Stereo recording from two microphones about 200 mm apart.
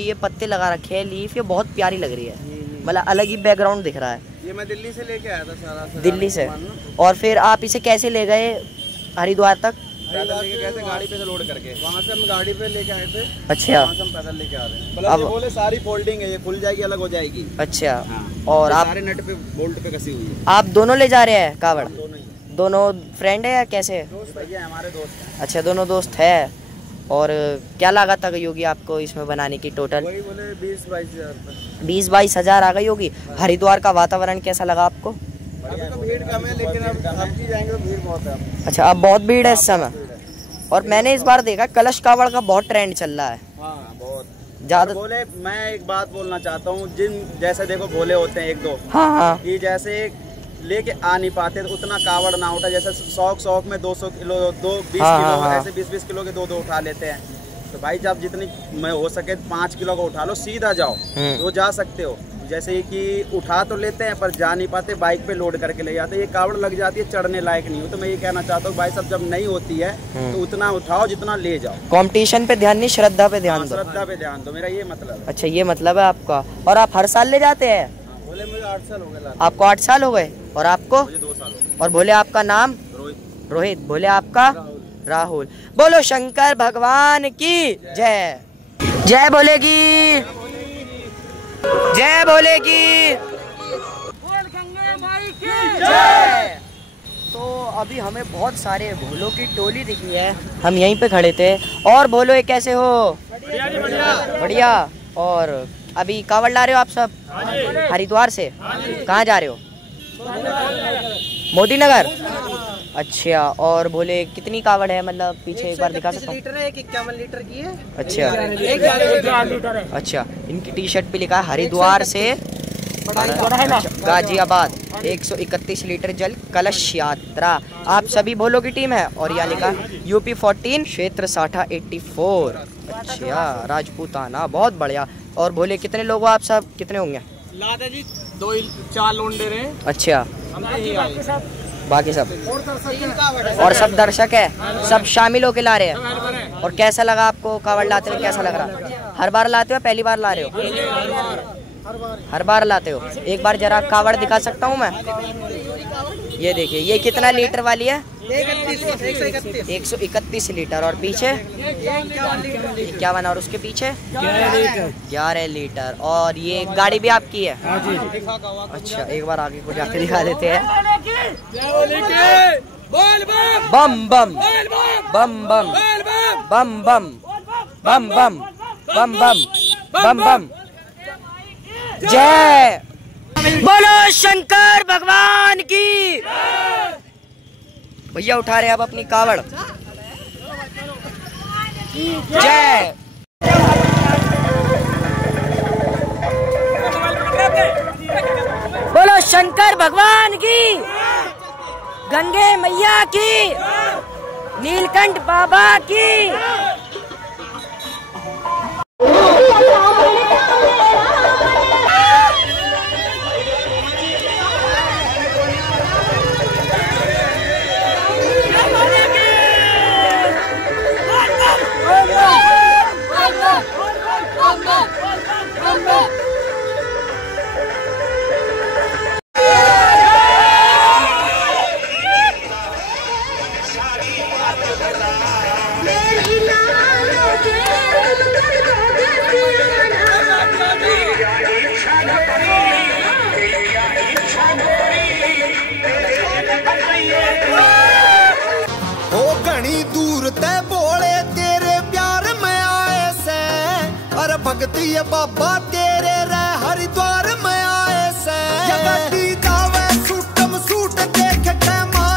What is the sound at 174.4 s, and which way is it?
Speech, 50° left (ahead or behind).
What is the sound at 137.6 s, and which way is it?
Speech, 40° left (ahead or behind).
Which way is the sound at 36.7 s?
15° left (ahead or behind).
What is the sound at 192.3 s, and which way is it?
Speech, 5° left (ahead or behind).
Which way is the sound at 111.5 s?
5° left (ahead or behind).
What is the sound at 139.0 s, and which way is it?
Speech, 5° left (ahead or behind).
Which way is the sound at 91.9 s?
10° right (ahead or behind).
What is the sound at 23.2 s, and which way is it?
Speech, centre (ahead or behind).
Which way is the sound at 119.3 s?
5° right (ahead or behind).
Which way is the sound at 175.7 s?
55° left (ahead or behind).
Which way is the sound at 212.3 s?
45° right (ahead or behind).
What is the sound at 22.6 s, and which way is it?
Speech, 10° right (ahead or behind).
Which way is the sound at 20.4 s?
5° right (ahead or behind).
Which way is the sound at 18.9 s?
50° left (ahead or behind).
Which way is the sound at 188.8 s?
15° right (ahead or behind).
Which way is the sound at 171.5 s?
40° left (ahead or behind).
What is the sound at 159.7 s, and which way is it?
Speech, centre (ahead or behind).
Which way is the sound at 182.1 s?
Centre (ahead or behind).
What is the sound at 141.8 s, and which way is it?
Speech, 15° right (ahead or behind).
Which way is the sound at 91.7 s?
10° left (ahead or behind).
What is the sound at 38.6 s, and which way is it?
Speech, 5° right (ahead or behind).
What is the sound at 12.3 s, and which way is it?
Speech, 20° right (ahead or behind).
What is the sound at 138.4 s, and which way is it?
Speech, 20° left (ahead or behind).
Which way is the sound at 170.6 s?
25° right (ahead or behind).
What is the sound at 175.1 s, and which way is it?
A man's voice, centre (ahead or behind).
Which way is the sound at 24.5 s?
10° left (ahead or behind).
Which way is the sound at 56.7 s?
Centre (ahead or behind).